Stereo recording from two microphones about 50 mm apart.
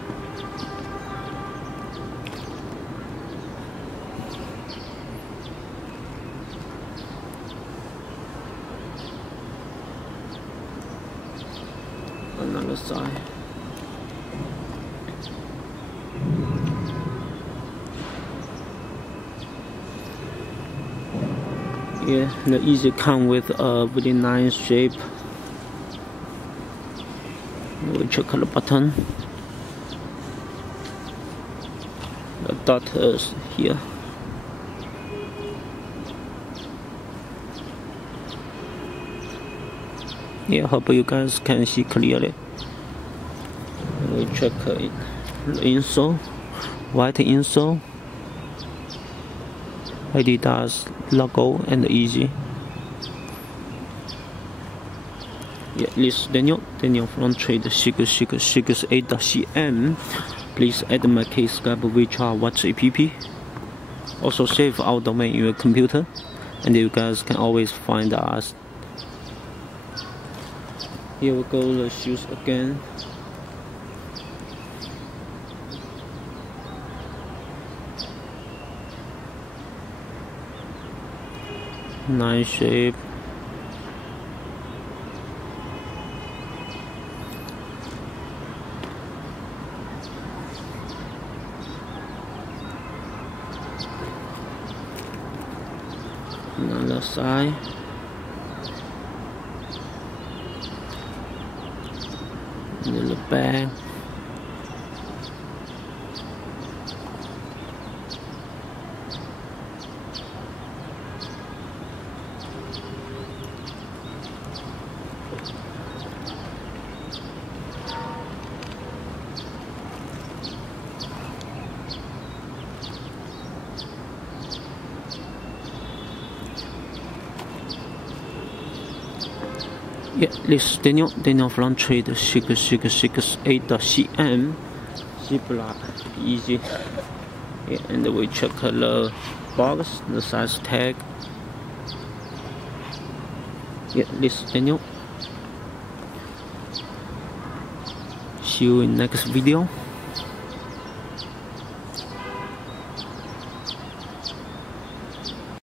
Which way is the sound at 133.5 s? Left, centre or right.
Left.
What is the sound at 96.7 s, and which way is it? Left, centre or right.
Speech, left.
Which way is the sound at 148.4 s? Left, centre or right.
Left.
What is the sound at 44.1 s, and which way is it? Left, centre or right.
Bee, left.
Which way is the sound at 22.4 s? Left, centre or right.
Left.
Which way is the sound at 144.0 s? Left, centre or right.
Left.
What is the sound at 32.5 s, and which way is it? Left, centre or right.
Speech, left.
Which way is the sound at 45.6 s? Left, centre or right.
Left.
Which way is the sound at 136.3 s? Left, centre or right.
Left.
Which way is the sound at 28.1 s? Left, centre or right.
Left.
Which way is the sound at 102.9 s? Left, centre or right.
Left.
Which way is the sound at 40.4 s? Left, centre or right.
Left.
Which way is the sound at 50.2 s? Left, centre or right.
Left.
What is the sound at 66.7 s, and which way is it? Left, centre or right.
Speech, left.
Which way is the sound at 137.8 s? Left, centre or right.
Left.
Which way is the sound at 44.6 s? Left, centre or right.
Left.